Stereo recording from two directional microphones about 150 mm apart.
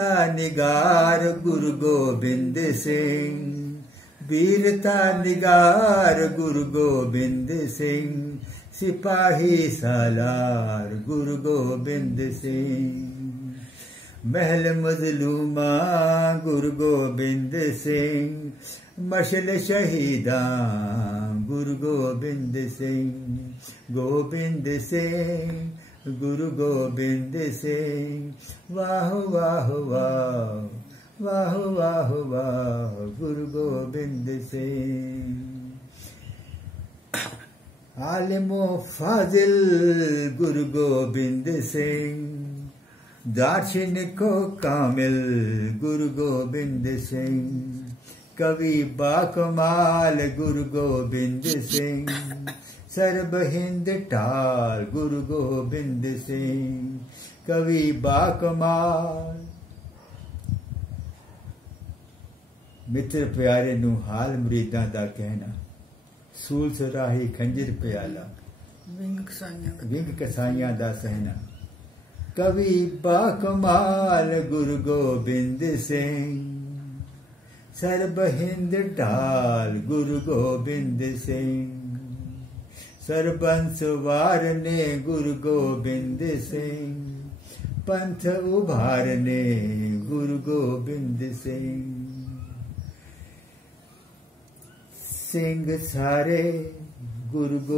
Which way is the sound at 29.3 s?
20° left (ahead or behind).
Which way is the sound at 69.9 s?
30° left (ahead or behind).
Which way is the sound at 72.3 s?
30° left (ahead or behind).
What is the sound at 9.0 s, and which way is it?
Mantra, 20° left (ahead or behind).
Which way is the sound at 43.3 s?
20° left (ahead or behind).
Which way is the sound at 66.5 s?
30° left (ahead or behind).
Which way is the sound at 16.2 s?
20° left (ahead or behind).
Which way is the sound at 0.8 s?
15° left (ahead or behind).